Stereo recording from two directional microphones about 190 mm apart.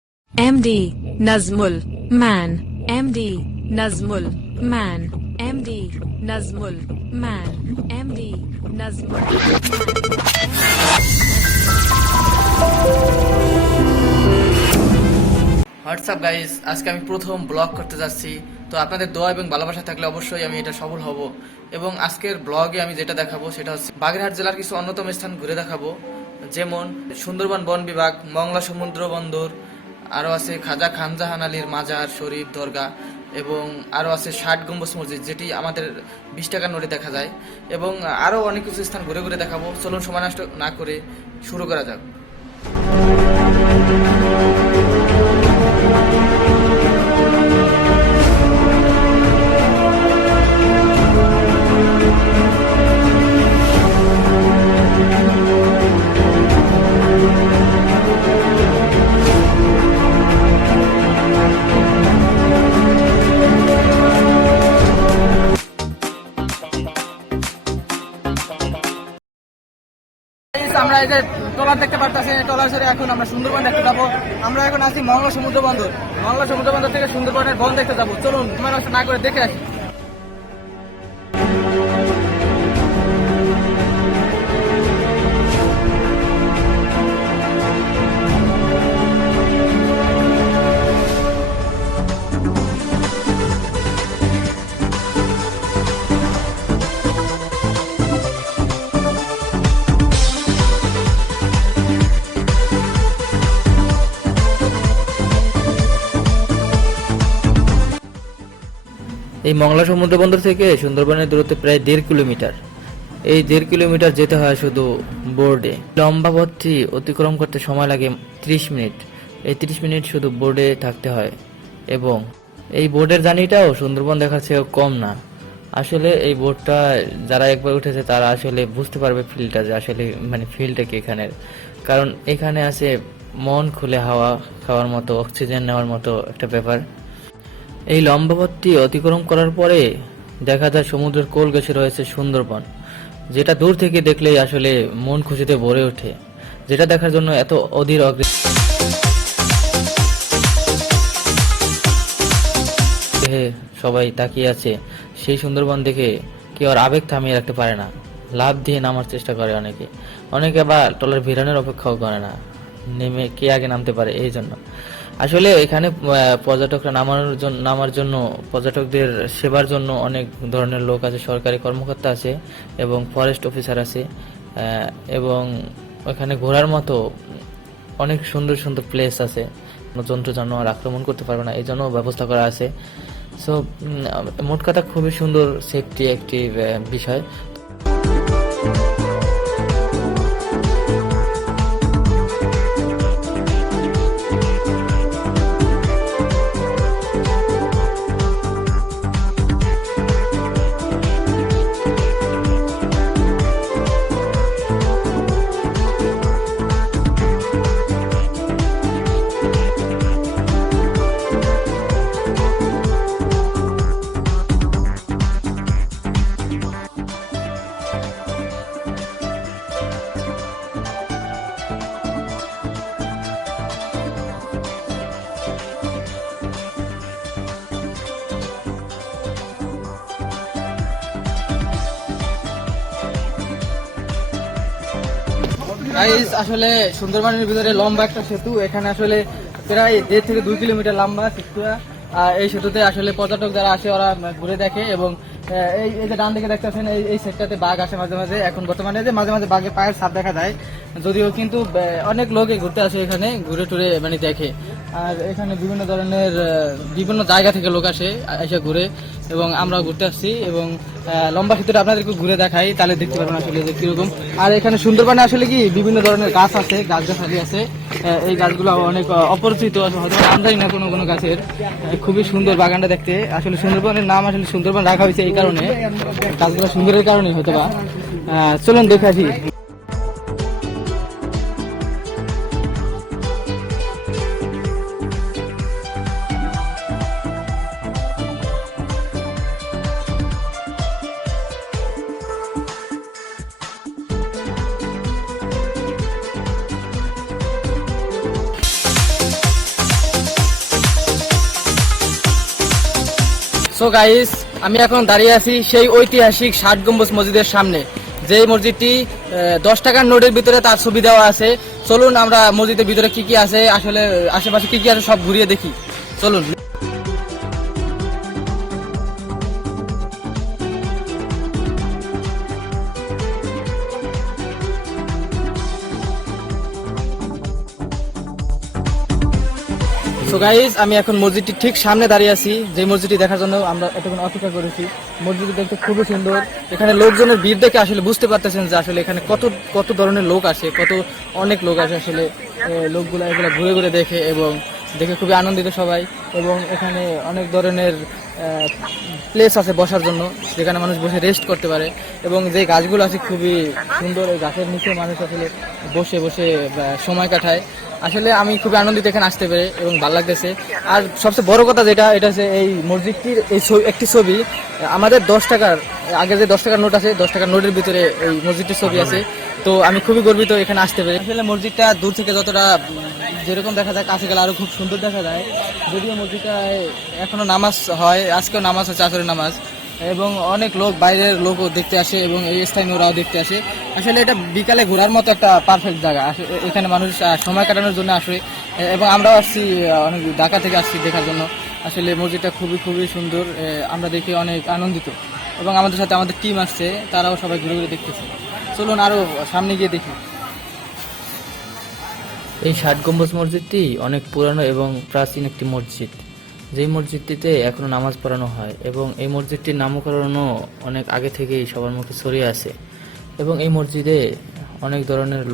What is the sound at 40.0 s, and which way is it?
A man's voice, centre (ahead or behind).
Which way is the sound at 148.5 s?
Centre (ahead or behind).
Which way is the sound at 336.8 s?
20° right (ahead or behind).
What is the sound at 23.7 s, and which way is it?
A man's voice, centre (ahead or behind).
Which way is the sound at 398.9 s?
Centre (ahead or behind).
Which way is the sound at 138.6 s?
40° right (ahead or behind).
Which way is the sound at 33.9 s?
Centre (ahead or behind).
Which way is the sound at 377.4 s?
10° left (ahead or behind).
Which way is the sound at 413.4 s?
25° right (ahead or behind).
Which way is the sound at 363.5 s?
20° right (ahead or behind).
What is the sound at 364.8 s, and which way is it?
Speech, 10° right (ahead or behind).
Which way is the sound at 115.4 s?
45° right (ahead or behind).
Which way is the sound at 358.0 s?
15° right (ahead or behind).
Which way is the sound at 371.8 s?
15° left (ahead or behind).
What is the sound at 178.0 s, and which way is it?
Speech, 30° right (ahead or behind).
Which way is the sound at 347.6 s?
Centre (ahead or behind).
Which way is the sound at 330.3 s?
5° left (ahead or behind).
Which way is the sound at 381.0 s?
15° left (ahead or behind).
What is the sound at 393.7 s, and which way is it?
Speech, 5° left (ahead or behind).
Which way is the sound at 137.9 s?
40° right (ahead or behind).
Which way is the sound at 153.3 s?
35° right (ahead or behind).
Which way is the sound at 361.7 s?
5° right (ahead or behind).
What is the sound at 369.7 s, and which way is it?
Speech, centre (ahead or behind).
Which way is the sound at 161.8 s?
30° right (ahead or behind).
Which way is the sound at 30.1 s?
Centre (ahead or behind).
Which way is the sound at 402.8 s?
30° right (ahead or behind).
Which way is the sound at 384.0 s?
45° left (ahead or behind).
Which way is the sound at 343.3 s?
Centre (ahead or behind).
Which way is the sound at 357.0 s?
30° right (ahead or behind).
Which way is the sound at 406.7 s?
30° right (ahead or behind).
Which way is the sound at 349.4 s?
5° right (ahead or behind).